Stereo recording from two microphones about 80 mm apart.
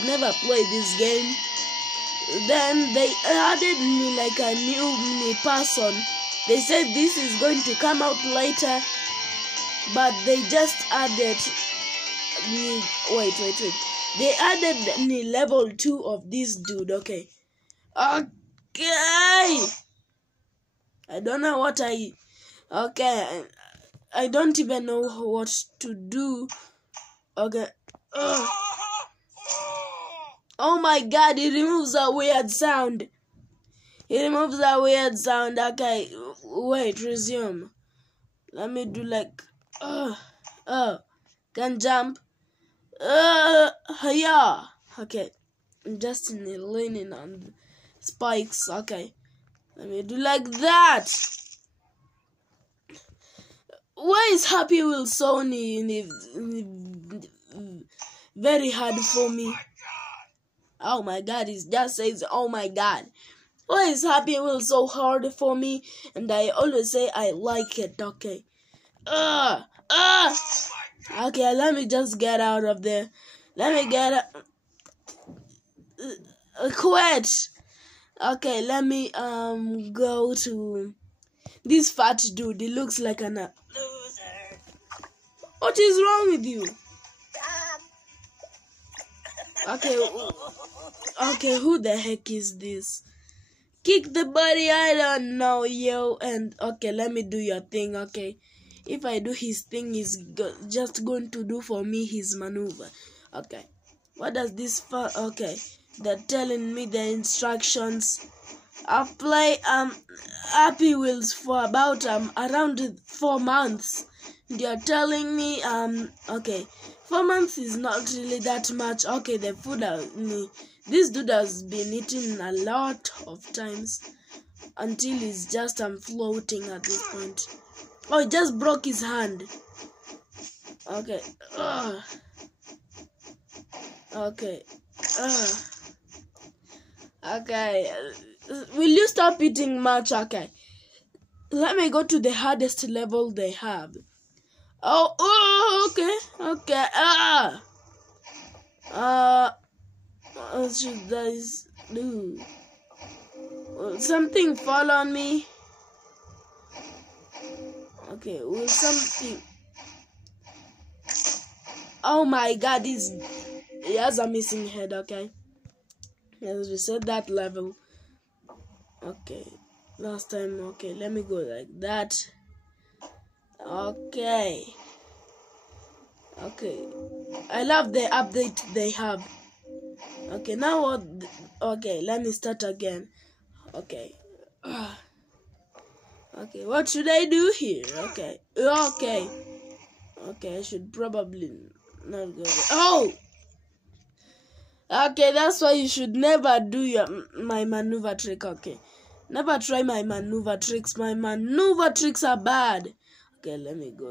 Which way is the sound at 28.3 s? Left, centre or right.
Centre.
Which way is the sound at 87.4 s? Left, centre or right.
Left.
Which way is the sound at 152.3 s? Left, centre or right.
Left.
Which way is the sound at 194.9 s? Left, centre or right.
Centre.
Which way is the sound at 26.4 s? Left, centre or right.
Centre.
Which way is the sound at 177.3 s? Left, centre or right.
Centre.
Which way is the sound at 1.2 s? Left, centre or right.
Left.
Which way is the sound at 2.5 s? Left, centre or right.
Centre.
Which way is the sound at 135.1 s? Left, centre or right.
Centre.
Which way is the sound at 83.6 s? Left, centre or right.
Left.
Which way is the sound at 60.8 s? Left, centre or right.
Centre.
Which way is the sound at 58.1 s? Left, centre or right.
Centre.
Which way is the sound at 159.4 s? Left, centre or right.
Left.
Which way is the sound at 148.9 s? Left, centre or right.
Centre.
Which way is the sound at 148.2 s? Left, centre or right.
Left.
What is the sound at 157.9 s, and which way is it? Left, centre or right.
Speech, centre.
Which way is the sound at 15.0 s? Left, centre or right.
Centre.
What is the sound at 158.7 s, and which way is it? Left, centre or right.
Speech, left.